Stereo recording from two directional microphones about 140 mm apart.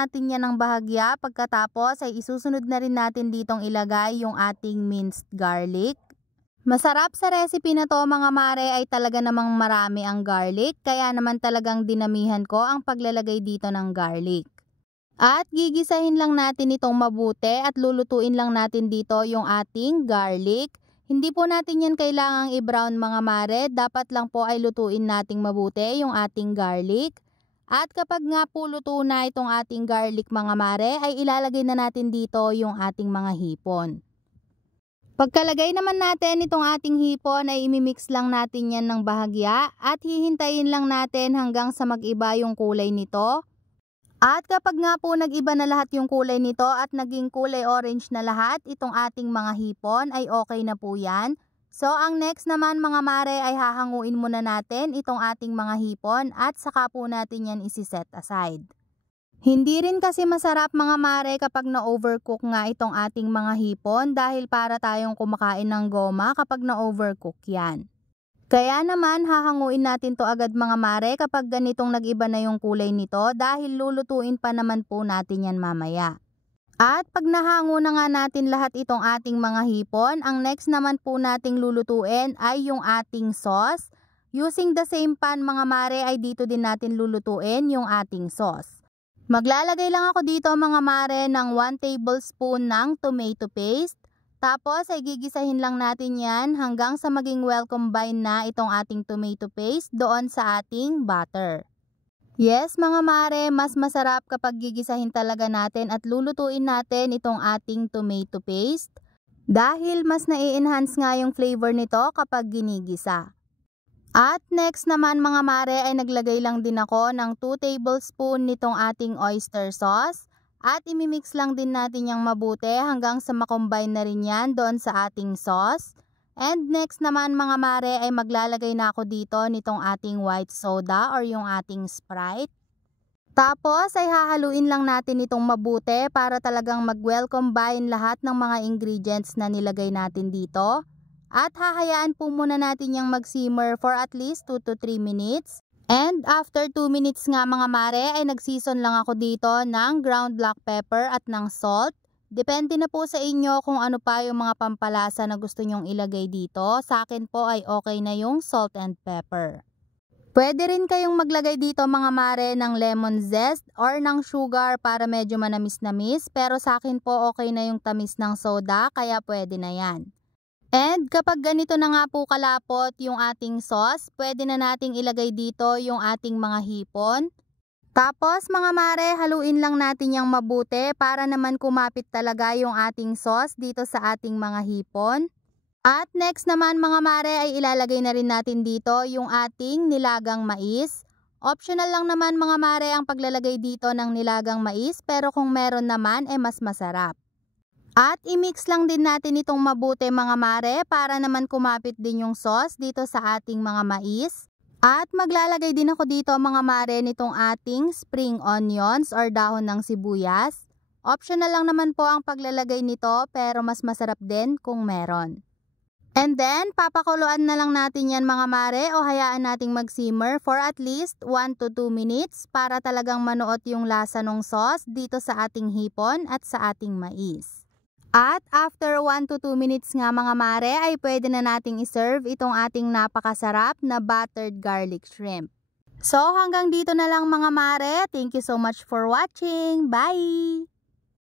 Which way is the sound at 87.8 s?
20° left (ahead or behind).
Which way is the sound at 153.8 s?
30° left (ahead or behind).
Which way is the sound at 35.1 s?
25° left (ahead or behind).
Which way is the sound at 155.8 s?
30° left (ahead or behind).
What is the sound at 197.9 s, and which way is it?
A woman's voice, 25° left (ahead or behind).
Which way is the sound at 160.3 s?
25° left (ahead or behind).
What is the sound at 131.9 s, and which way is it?
A woman's voice, 25° left (ahead or behind).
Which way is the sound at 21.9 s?
25° left (ahead or behind).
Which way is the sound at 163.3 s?
30° left (ahead or behind).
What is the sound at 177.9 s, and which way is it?
Speech, 25° left (ahead or behind).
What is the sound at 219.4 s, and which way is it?
A woman's voice, 25° left (ahead or behind).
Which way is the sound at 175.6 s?
30° left (ahead or behind).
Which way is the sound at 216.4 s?
25° left (ahead or behind).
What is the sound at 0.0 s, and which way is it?
Speech, 20° left (ahead or behind).